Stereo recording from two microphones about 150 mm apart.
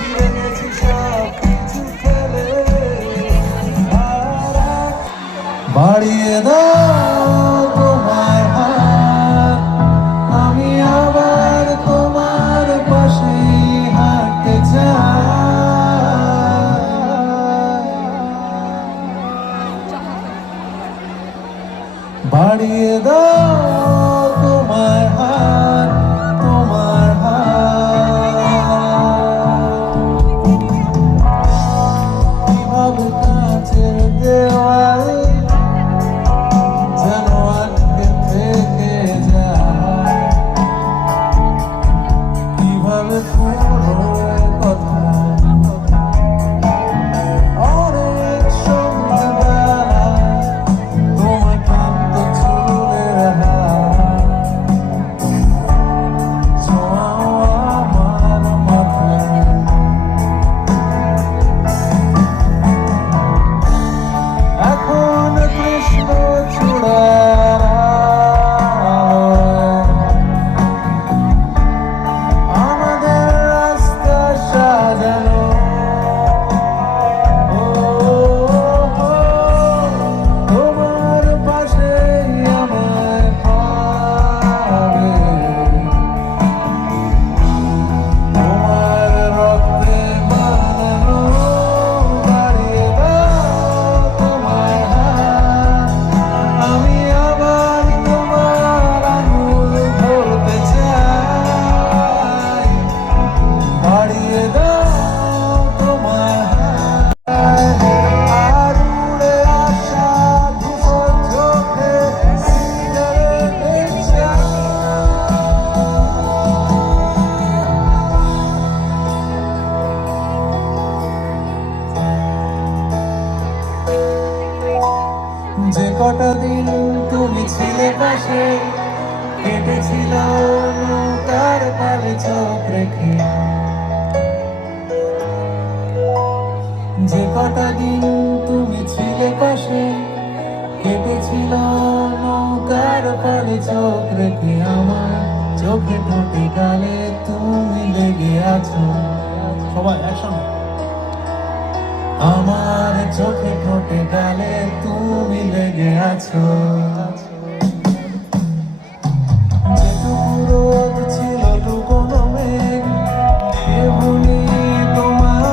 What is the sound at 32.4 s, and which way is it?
Music, 25° right (ahead or behind).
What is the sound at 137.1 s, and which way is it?
Music, 25° right (ahead or behind).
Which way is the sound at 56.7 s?
30° right (ahead or behind).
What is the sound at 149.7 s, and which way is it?
Speech, 30° right (ahead or behind).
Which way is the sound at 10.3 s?
25° right (ahead or behind).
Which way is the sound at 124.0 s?
25° right (ahead or behind).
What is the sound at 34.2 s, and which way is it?
Music, 25° right (ahead or behind).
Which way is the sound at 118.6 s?
35° right (ahead or behind).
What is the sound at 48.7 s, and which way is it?
Music, 30° right (ahead or behind).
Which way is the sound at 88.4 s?
25° right (ahead or behind).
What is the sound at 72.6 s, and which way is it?
Music, 25° right (ahead or behind).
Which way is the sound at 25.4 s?
25° right (ahead or behind).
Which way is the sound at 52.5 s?
30° right (ahead or behind).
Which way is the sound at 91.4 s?
30° right (ahead or behind).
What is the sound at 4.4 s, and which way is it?
Music, 30° right (ahead or behind).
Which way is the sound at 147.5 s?
25° right (ahead or behind).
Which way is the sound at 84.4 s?
25° right (ahead or behind).